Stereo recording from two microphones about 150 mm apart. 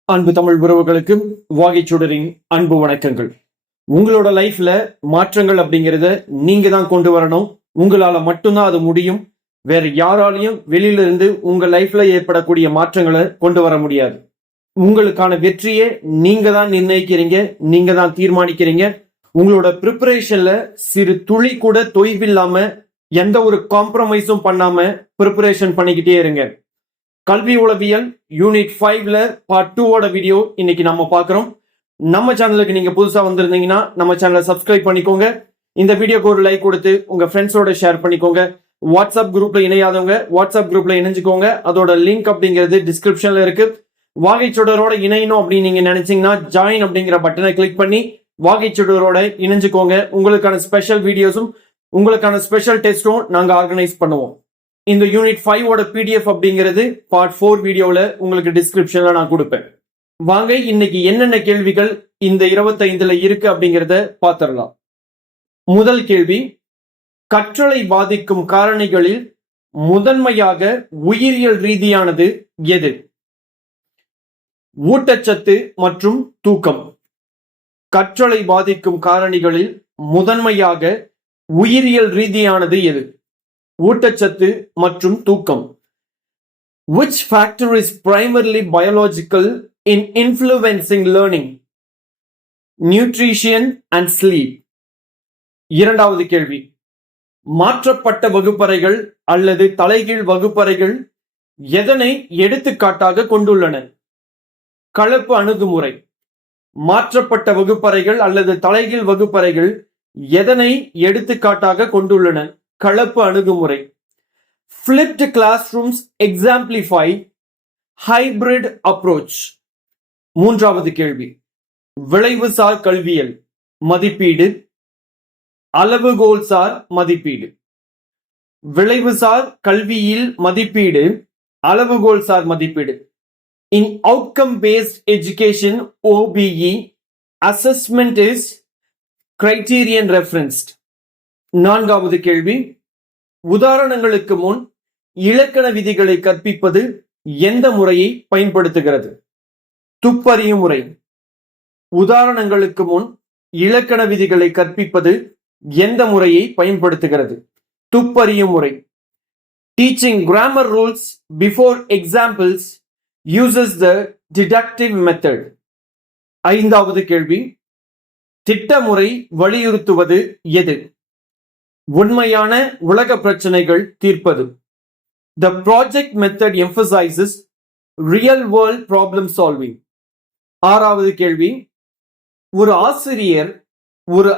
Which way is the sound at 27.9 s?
35° right (ahead or behind).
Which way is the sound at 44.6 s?
25° right (ahead or behind).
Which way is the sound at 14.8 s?
50° right (ahead or behind).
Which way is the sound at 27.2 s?
40° right (ahead or behind).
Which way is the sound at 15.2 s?
40° right (ahead or behind).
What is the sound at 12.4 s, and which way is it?
Speech, 30° right (ahead or behind).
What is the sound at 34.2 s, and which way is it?
Speech, 40° right (ahead or behind).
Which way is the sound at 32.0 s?
45° right (ahead or behind).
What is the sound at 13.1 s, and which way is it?
Speech, 45° right (ahead or behind).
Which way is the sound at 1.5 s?
45° right (ahead or behind).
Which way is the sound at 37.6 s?
25° right (ahead or behind).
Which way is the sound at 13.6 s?
35° right (ahead or behind).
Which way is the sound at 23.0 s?
45° right (ahead or behind).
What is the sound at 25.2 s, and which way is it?
Speech, 40° right (ahead or behind).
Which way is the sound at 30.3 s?
45° right (ahead or behind).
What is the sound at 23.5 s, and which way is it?
Speech, 30° right (ahead or behind).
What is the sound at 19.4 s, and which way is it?
Speech, 35° right (ahead or behind).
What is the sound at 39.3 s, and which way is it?
Speech, 35° right (ahead or behind).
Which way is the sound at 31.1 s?
35° right (ahead or behind).